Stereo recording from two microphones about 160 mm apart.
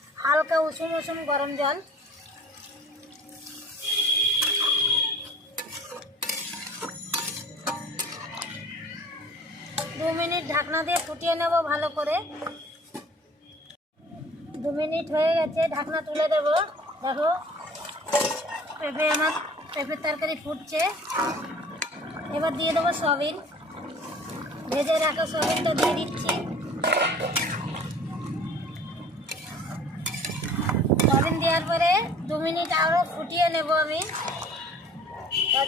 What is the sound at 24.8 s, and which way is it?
A woman's voice, 25° right (ahead or behind).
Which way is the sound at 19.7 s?
25° right (ahead or behind).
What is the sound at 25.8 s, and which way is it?
Music, centre (ahead or behind).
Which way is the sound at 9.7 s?
15° right (ahead or behind).